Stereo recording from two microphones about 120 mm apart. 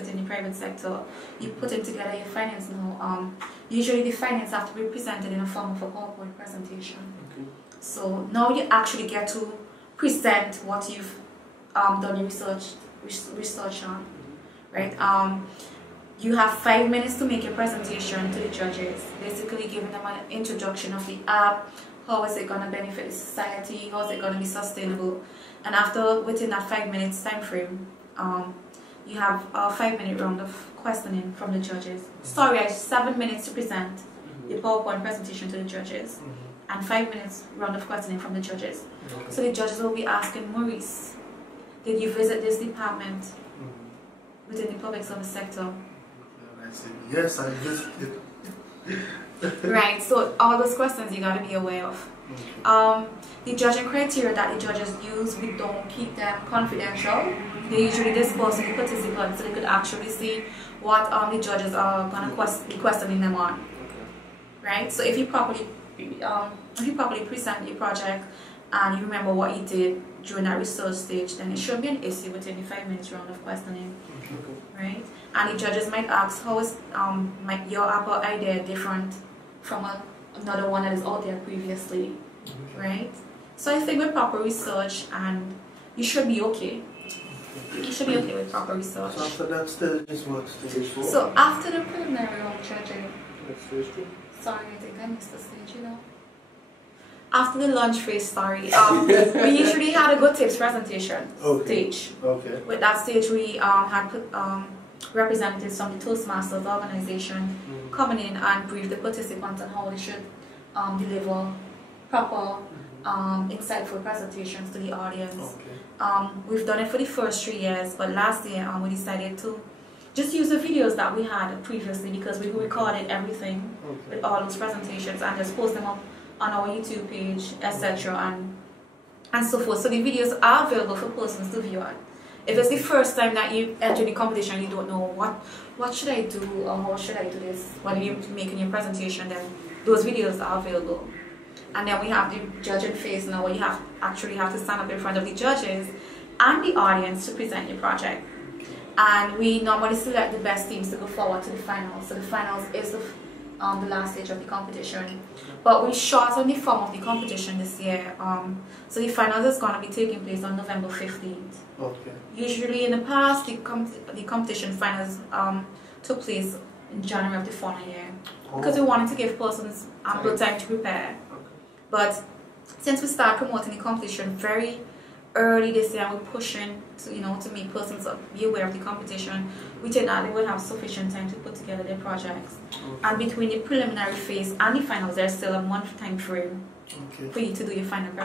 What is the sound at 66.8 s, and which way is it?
A woman's voice, centre (ahead or behind).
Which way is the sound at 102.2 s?
20° left (ahead or behind).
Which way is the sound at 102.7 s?
Centre (ahead or behind).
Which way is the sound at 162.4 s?
Centre (ahead or behind).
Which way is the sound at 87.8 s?
Centre (ahead or behind).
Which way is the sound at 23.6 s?
Centre (ahead or behind).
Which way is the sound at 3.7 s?
Centre (ahead or behind).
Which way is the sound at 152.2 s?
Centre (ahead or behind).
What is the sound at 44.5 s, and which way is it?
A woman's voice, centre (ahead or behind).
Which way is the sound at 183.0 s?
Centre (ahead or behind).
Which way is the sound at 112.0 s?
5° right (ahead or behind).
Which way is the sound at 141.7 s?
Centre (ahead or behind).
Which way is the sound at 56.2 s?
5° right (ahead or behind).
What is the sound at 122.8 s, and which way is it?
A woman's voice, centre (ahead or behind).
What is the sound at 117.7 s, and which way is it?
A woman's voice, centre (ahead or behind).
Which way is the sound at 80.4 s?
5° right (ahead or behind).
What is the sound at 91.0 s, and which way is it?
Speech, centre (ahead or behind).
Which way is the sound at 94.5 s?
5° right (ahead or behind).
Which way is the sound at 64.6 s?
Centre (ahead or behind).